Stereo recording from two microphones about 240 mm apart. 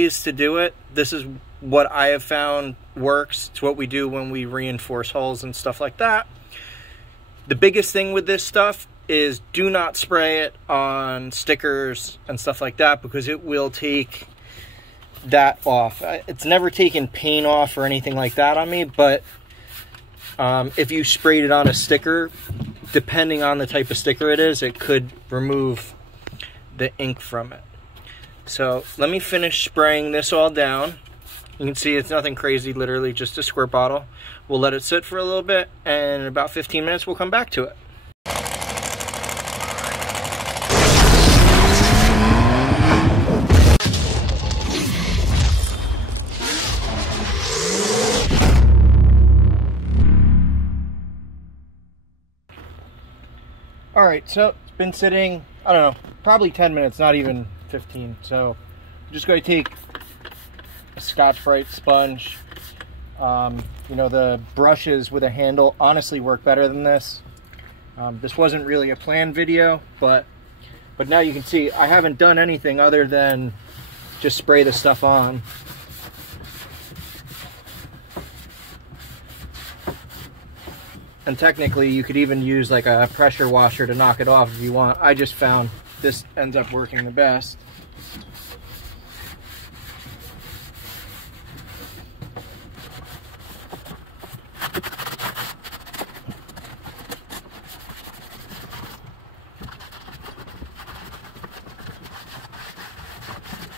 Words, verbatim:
ways to do it. This is what I have found works. It's what we do when we reinforce hulls and stuff like that. The biggest thing with this stuff is do not spray it on stickers and stuff like that, because it will take that off. It's never taken paint off or anything like that on me, but um, if you sprayed it on a sticker, depending on the type of sticker it is, it could remove the ink from it. So let me finish spraying this all down. You can see it's nothing crazy, literally just a squirt bottle. We'll let it sit for a little bit, and in about fifteen minutes we'll come back to it. Alright, so it's been sitting, I don't know, probably ten minutes, not even fifteen. So I'm just going to take a Scotch-Brite sponge. Um, you know, the brushes with a handle honestly work better than this. Um, this wasn't really a planned video, but but now you can see I haven't done anything other than just spray the stuff on. And technically you could even use like a pressure washer to knock it off if you want. I just found this ends up working the best.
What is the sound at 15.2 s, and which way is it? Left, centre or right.
Speech, centre.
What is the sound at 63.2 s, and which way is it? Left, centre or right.
Speech, right.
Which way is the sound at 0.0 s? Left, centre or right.
Centre.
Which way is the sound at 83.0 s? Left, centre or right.
Right.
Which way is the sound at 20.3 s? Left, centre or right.
Centre.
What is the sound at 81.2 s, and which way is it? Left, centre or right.
Speech, right.